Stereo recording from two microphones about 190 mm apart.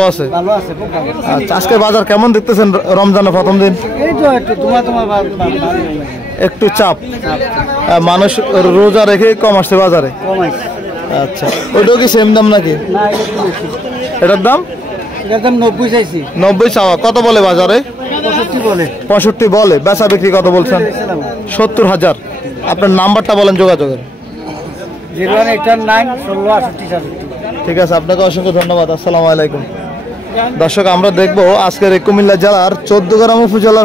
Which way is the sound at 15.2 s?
25° right (ahead or behind).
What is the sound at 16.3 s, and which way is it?
A man's voice, 5° left (ahead or behind).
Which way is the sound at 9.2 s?
10° left (ahead or behind).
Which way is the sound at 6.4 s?
10° left (ahead or behind).